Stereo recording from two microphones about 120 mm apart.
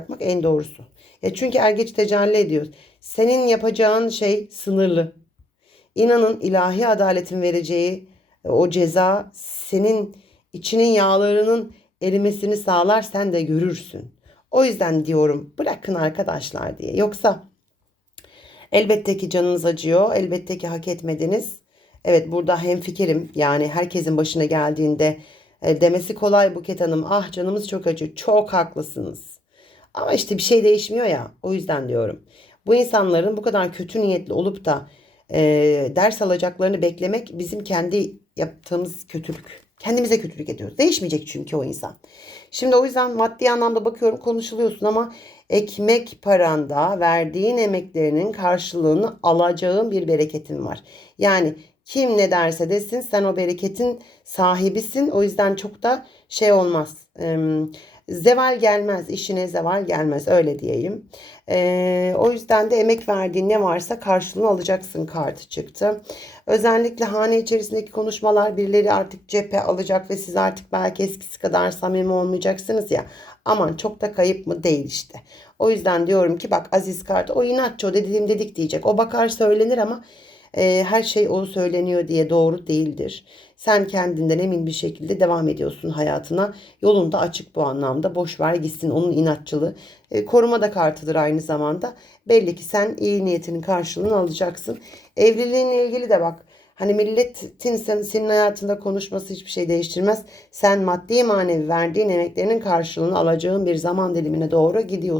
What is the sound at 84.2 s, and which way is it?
Speech, 40° left (ahead or behind).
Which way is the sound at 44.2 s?
40° left (ahead or behind).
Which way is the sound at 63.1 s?
25° left (ahead or behind).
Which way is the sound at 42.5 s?
35° left (ahead or behind).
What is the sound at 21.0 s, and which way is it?
Speech, 45° left (ahead or behind).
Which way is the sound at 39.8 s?
35° left (ahead or behind).